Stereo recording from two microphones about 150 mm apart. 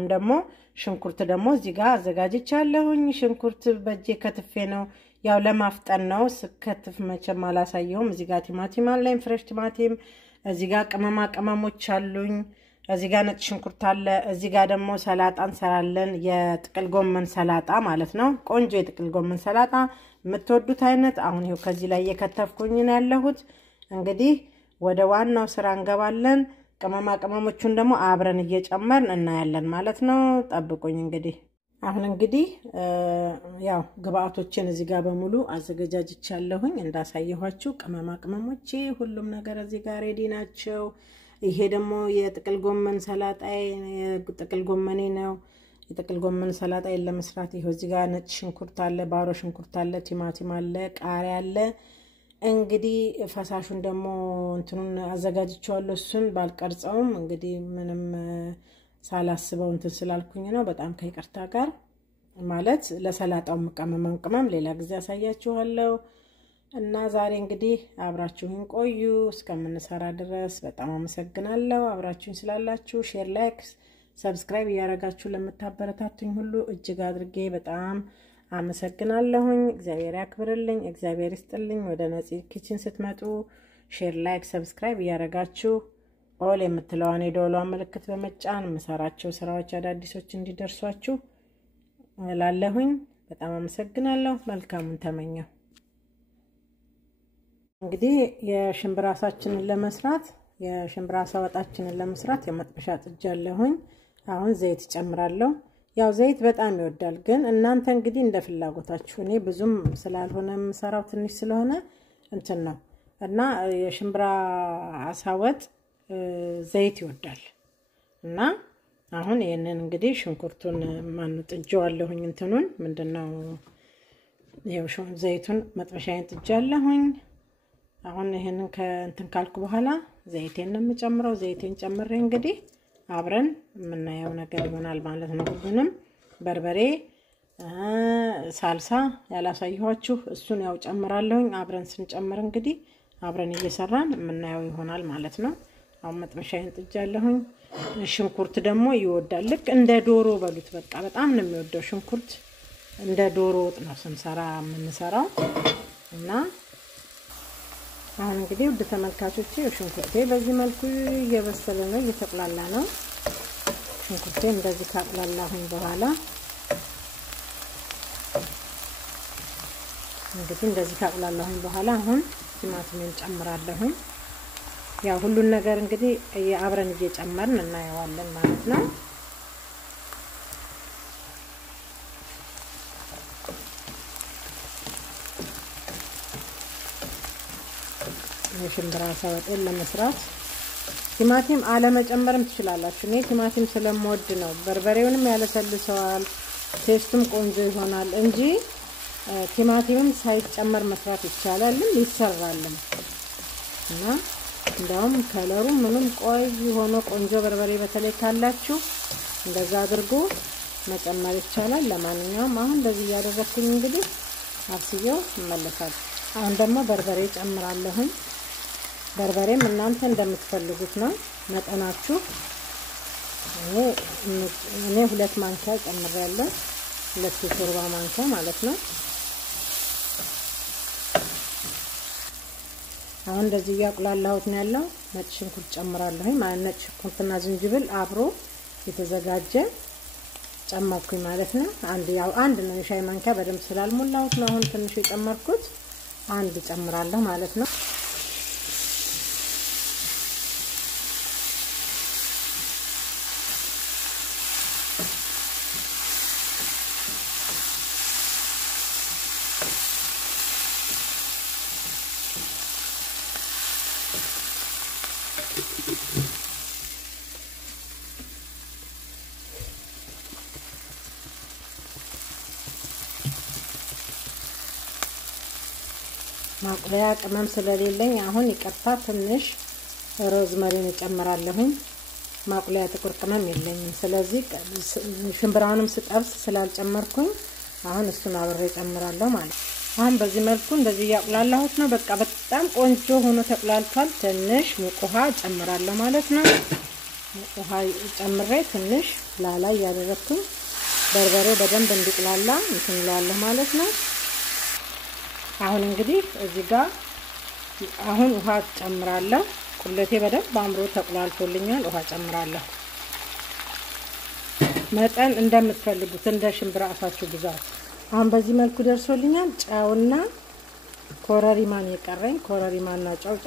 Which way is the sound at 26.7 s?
25° left (ahead or behind).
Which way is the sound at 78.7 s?
5° right (ahead or behind).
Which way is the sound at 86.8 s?
Centre (ahead or behind).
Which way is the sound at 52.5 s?
75° left (ahead or behind).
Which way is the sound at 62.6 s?
30° left (ahead or behind).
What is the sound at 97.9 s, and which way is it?
Speech, 20° left (ahead or behind).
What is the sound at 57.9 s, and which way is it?
Mantra, 90° left.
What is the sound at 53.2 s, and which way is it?
Speech, 25° left (ahead or behind).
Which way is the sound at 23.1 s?
10° left (ahead or behind).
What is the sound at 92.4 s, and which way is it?
Speech, 10° left (ahead or behind).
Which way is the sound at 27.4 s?
15° left (ahead or behind).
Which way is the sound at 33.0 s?
35° left (ahead or behind).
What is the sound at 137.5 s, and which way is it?
Speech, 10° right (ahead or behind).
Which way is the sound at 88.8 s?
10° left (ahead or behind).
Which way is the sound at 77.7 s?
5° left (ahead or behind).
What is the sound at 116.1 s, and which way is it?
Speech, 10° left (ahead or behind).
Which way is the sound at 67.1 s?
30° left (ahead or behind).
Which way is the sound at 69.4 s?
30° left (ahead or behind).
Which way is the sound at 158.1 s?
20° left (ahead or behind).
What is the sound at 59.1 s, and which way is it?
Speech, 30° left (ahead or behind).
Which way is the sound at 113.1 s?
15° left (ahead or behind).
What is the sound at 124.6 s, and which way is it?
Speech, 10° left (ahead or behind).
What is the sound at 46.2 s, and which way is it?
Speech, 25° left (ahead or behind).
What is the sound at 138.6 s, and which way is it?
Speech, 5° left (ahead or behind).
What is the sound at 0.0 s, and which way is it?
Speech, 10° left (ahead or behind).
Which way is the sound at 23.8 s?
20° left (ahead or behind).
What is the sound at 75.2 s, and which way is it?
Speech, 30° left (ahead or behind).